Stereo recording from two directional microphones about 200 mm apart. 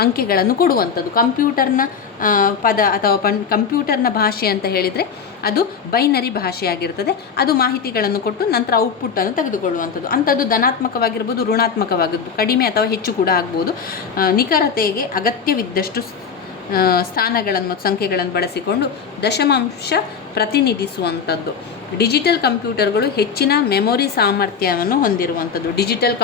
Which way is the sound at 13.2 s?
50° left (ahead or behind).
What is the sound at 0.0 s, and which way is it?
A woman's voice, 50° left (ahead or behind).